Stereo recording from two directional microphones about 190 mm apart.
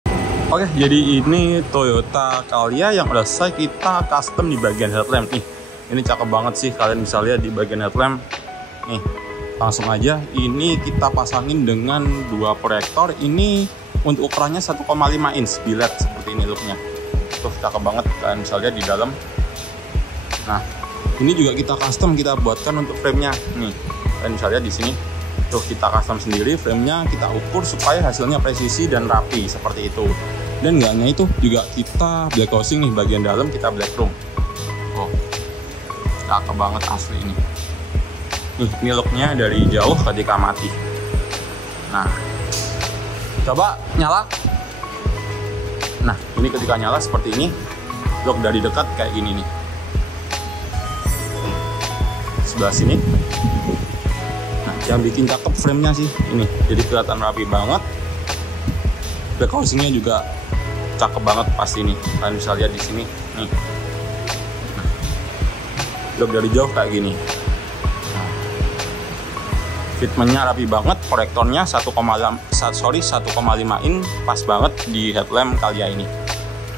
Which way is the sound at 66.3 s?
10° right (ahead or behind).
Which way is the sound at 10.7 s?
15° right (ahead or behind).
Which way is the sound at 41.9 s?
5° right (ahead or behind).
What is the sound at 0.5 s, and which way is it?
Speech, 5° right (ahead or behind).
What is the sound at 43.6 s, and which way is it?
A man's voice, 20° right (ahead or behind).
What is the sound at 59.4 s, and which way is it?
Speech, 5° right (ahead or behind).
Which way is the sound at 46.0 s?
10° right (ahead or behind).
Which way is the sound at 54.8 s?
5° right (ahead or behind).